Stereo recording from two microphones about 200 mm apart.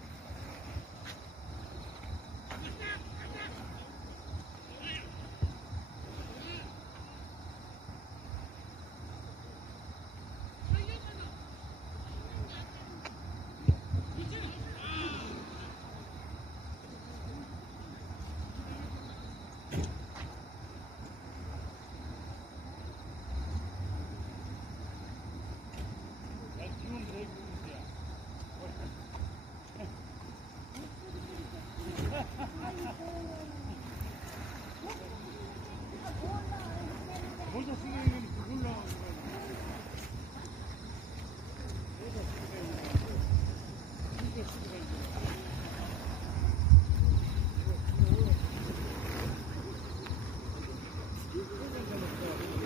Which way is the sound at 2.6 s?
60° left (ahead or behind).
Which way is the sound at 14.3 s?
30° left (ahead or behind).